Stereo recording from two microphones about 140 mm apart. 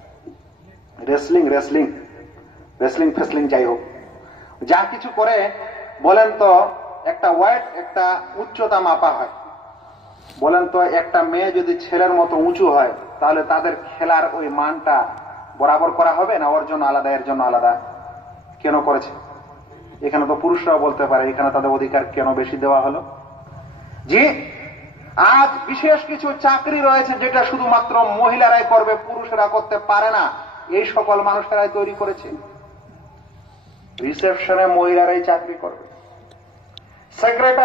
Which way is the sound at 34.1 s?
40° left (ahead or behind).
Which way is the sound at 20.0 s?
40° left (ahead or behind).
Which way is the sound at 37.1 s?
35° left (ahead or behind).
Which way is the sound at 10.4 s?
30° left (ahead or behind).